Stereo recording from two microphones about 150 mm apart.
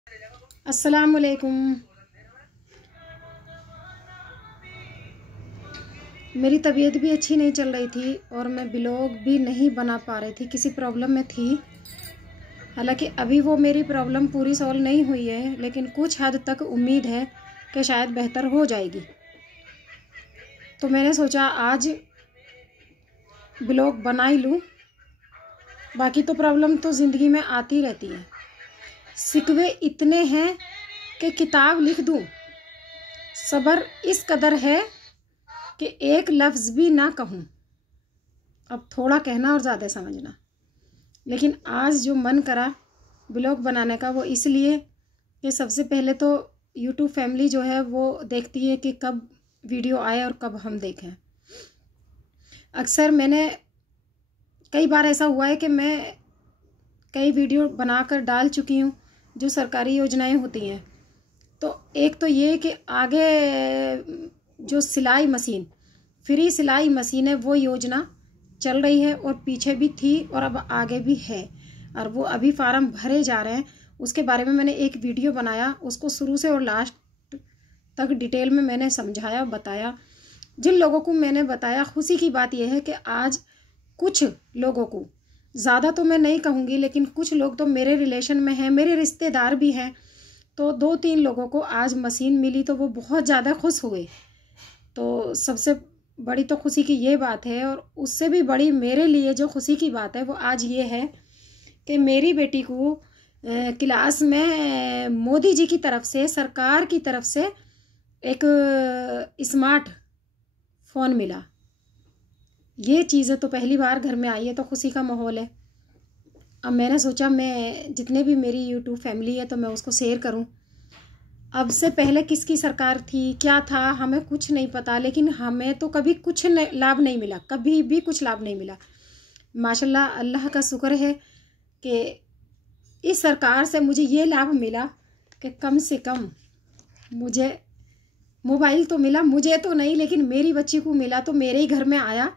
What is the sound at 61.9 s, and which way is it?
A woman's voice, 30° right (ahead or behind).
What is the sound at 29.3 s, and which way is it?
A woman's voice, 30° right (ahead or behind).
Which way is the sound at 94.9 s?
30° right (ahead or behind).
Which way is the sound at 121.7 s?
30° right (ahead or behind).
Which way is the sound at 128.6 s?
30° right (ahead or behind).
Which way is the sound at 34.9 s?
75° right (ahead or behind).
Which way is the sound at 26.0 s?
30° right (ahead or behind).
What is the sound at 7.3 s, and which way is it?
A woman's voice, 30° right (ahead or behind).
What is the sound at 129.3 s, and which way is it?
A woman's voice, 30° right (ahead or behind).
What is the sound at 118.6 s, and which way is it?
A woman's voice, 30° right (ahead or behind).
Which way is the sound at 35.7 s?
30° right (ahead or behind).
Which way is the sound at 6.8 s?
60° left (ahead or behind).